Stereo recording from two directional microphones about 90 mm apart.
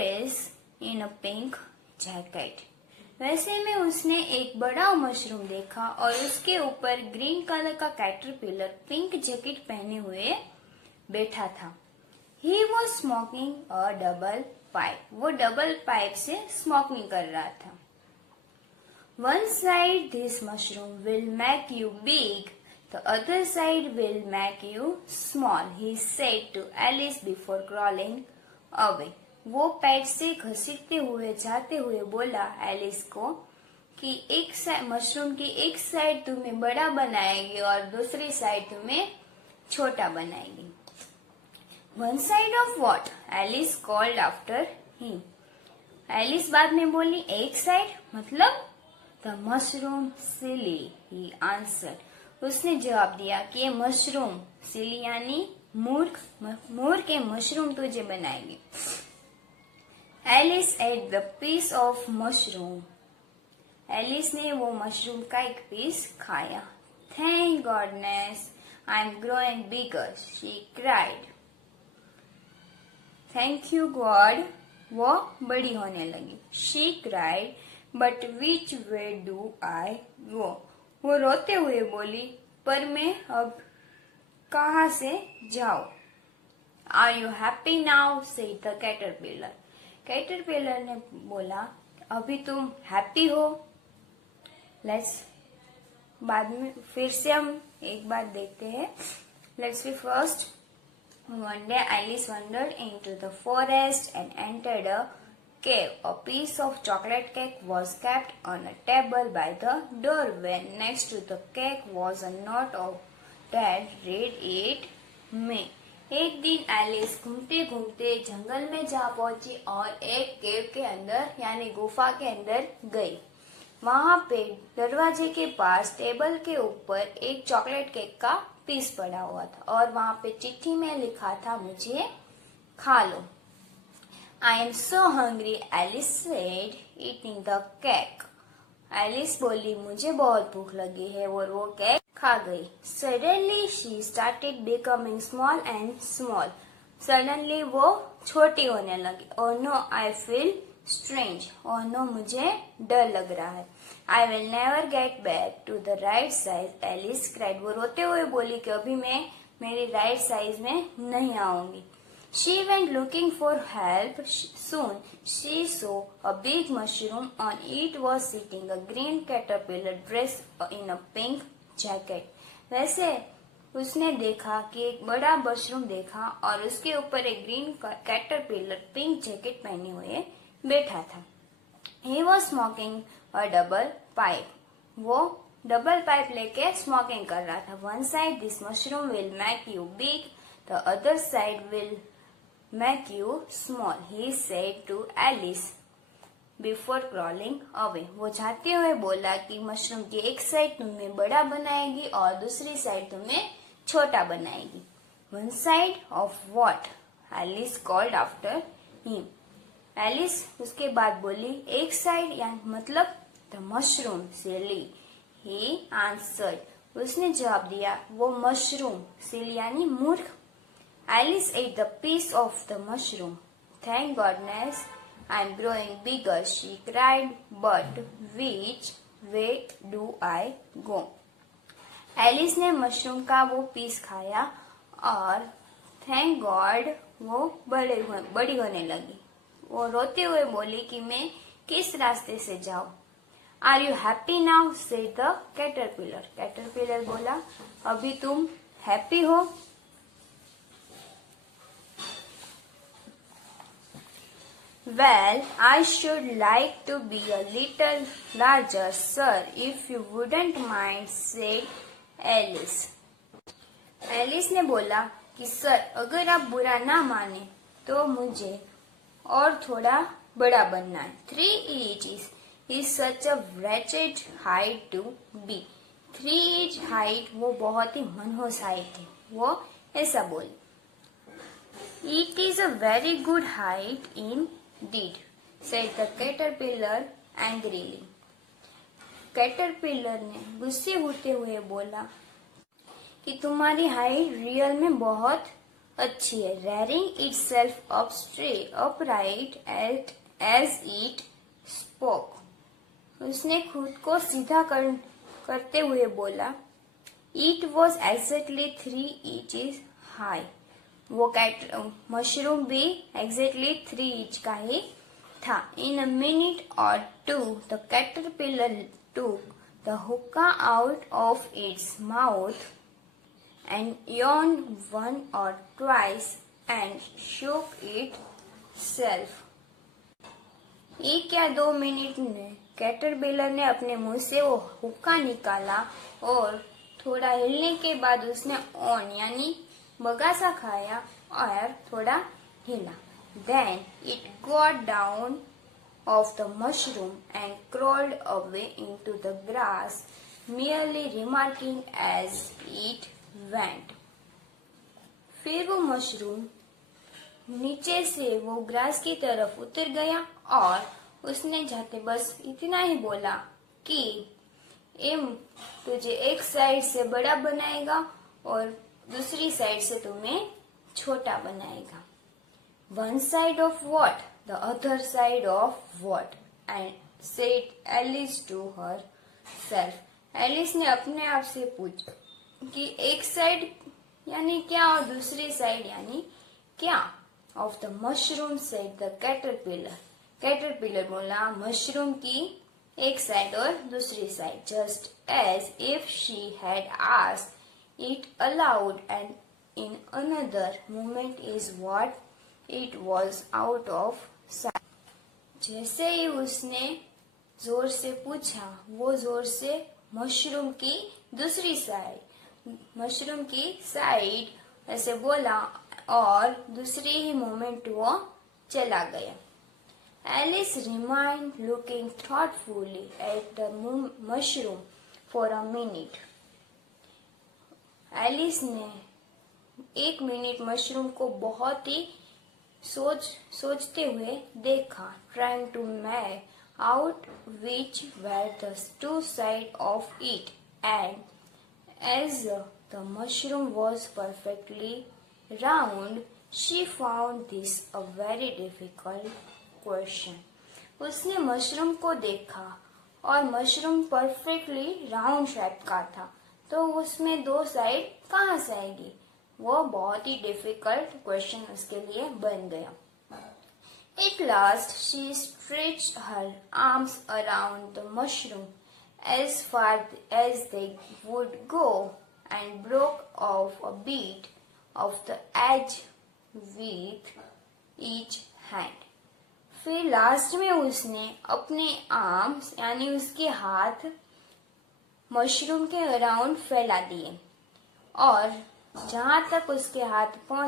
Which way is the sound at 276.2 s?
45° right (ahead or behind).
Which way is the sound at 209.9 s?
25° right (ahead or behind).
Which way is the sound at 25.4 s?
15° right (ahead or behind).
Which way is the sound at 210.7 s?
30° right (ahead or behind).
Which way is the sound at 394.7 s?
45° right (ahead or behind).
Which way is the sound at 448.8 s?
45° right (ahead or behind).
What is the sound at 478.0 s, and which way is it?
A woman's voice, 50° right (ahead or behind).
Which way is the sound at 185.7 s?
30° right (ahead or behind).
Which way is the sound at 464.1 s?
40° right (ahead or behind).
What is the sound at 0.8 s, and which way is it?
A woman's voice, 20° right (ahead or behind).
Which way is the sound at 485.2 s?
55° right (ahead or behind).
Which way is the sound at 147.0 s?
30° right (ahead or behind).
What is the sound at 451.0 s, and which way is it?
A woman's voice, 45° right (ahead or behind).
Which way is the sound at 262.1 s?
30° right (ahead or behind).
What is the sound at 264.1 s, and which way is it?
A woman's voice, 30° right (ahead or behind).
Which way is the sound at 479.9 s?
45° right (ahead or behind).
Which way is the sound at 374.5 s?
45° right (ahead or behind).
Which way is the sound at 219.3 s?
25° right (ahead or behind).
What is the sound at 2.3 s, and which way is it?
A woman's voice, 25° right (ahead or behind).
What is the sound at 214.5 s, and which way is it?
A woman's voice, 25° right (ahead or behind).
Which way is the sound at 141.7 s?
30° right (ahead or behind).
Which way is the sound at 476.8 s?
45° right (ahead or behind).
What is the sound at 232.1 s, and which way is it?
A woman's voice, 25° right (ahead or behind).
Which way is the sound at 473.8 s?
25° right (ahead or behind).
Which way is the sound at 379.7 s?
50° right (ahead or behind).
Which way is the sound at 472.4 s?
40° right (ahead or behind).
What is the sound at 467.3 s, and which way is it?
A woman's voice, 40° right (ahead or behind).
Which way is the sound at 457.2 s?
45° right (ahead or behind).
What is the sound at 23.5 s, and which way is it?
A woman's voice, 25° right (ahead or behind).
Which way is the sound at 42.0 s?
25° right (ahead or behind).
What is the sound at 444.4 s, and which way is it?
A woman's voice, 35° right (ahead or behind).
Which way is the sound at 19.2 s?
25° right (ahead or behind).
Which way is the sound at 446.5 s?
45° right (ahead or behind).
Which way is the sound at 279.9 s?
35° right (ahead or behind).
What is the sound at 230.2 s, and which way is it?
A woman's voice, 30° right (ahead or behind).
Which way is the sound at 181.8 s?
35° right (ahead or behind).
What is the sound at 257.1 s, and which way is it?
A woman's voice, 30° right (ahead or behind).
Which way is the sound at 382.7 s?
50° right (ahead or behind).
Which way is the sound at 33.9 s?
25° right (ahead or behind).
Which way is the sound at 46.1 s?
15° right (ahead or behind).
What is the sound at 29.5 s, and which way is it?
A woman's voice, 25° right (ahead or behind).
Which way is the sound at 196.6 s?
20° right (ahead or behind).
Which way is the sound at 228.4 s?
30° right (ahead or behind).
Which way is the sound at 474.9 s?
40° right (ahead or behind).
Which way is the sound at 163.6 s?
30° right (ahead or behind).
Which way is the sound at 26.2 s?
25° right (ahead or behind).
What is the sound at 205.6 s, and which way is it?
A woman's voice, 30° right (ahead or behind).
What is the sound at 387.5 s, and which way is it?
A woman's voice, 45° right (ahead or behind).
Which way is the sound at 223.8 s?
30° right (ahead or behind).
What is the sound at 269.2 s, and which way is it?
A woman's voice, 55° right (ahead or behind).